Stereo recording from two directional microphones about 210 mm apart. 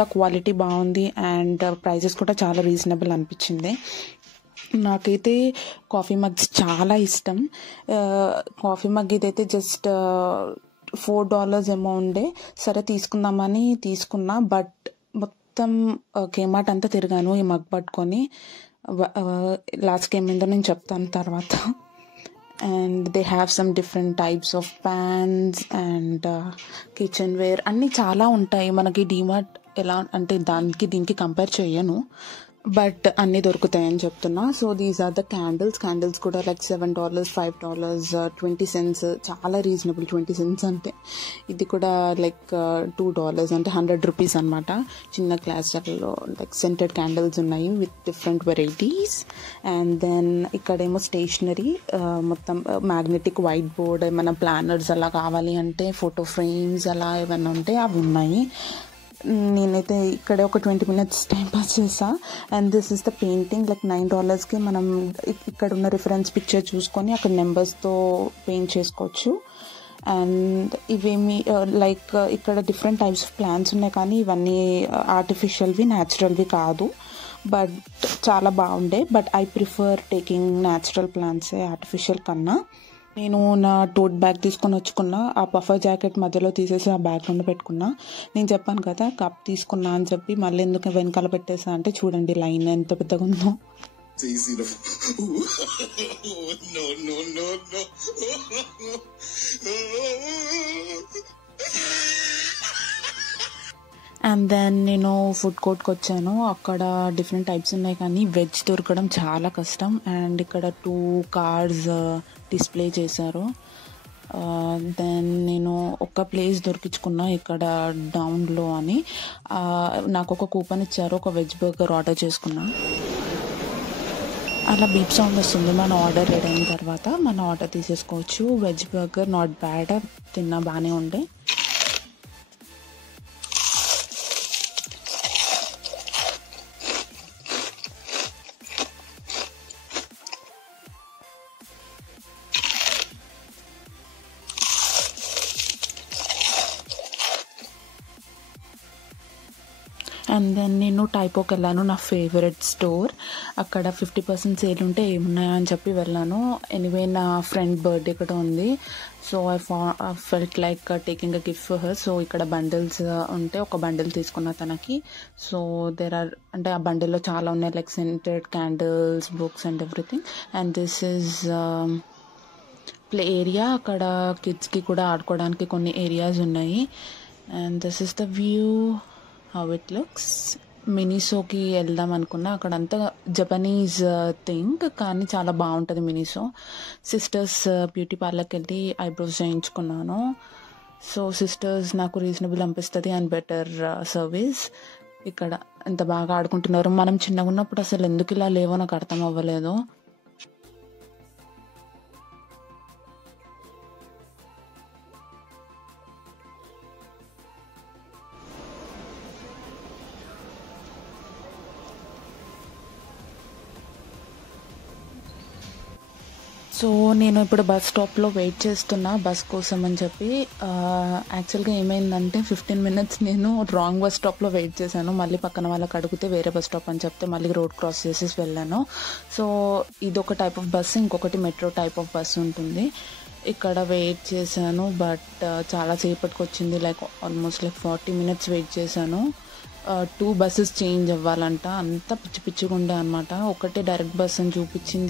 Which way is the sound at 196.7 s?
30° left (ahead or behind).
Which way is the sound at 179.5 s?
20° left (ahead or behind).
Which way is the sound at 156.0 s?
20° left (ahead or behind).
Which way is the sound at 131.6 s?
45° left (ahead or behind).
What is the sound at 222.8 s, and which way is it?
Speech, 15° left (ahead or behind).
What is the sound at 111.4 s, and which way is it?
Speech, 35° left (ahead or behind).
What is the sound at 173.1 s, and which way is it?
Speech, 15° left (ahead or behind).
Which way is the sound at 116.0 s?
30° left (ahead or behind).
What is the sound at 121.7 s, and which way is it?
Speech, 40° left (ahead or behind).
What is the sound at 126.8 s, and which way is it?
Speech, 30° left (ahead or behind).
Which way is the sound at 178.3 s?
20° left (ahead or behind).